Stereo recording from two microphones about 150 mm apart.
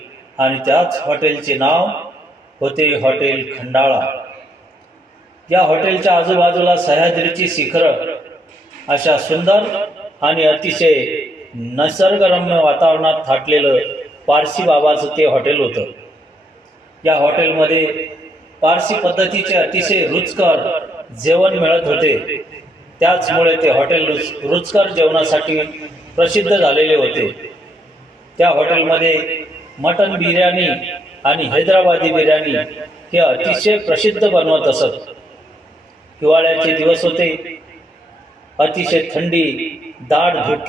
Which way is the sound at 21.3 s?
5° right (ahead or behind).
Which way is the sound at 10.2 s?
Centre (ahead or behind).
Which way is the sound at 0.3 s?
15° right (ahead or behind).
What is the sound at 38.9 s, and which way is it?
A man's voice, 5° left (ahead or behind).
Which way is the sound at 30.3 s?
5° right (ahead or behind).